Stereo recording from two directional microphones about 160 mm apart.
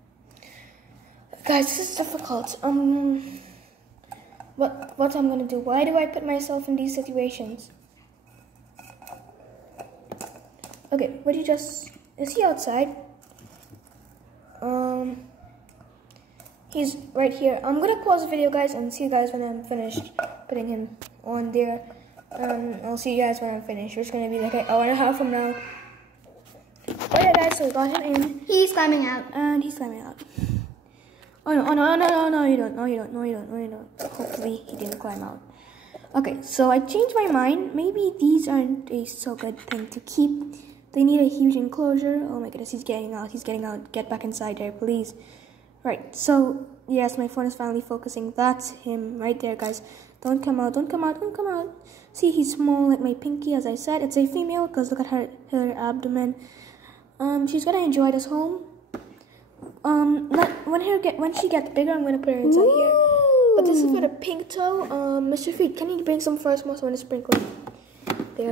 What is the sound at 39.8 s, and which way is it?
A woman's voice, 20° right (ahead or behind).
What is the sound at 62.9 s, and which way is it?
Howl, 50° left (ahead or behind).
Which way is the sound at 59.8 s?
15° right (ahead or behind).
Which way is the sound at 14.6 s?
35° right (ahead or behind).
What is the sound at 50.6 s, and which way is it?
A woman's voice, 20° right (ahead or behind).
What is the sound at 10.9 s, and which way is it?
A woman's voice, 60° right (ahead or behind).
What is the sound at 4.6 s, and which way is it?
A woman's voice, 40° right (ahead or behind).